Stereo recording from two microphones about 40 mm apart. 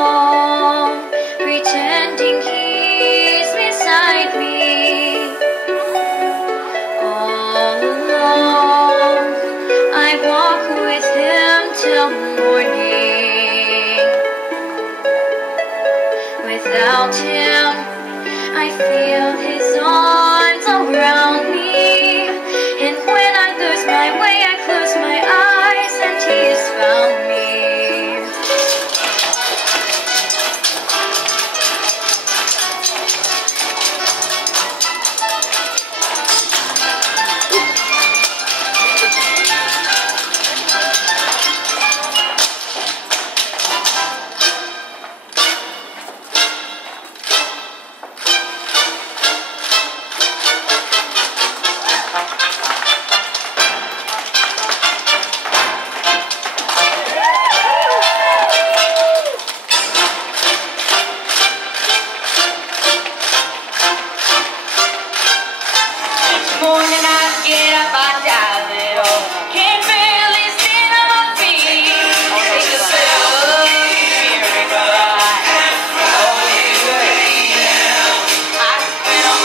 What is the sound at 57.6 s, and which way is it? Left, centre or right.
Crowd, right.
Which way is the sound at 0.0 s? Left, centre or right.
Left.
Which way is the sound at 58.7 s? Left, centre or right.
Left.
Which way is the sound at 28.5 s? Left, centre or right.
Left.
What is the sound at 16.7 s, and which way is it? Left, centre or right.
Music, left.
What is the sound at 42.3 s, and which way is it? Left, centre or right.
Music, left.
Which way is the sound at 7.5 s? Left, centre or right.
Left.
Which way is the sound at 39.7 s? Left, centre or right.
Left.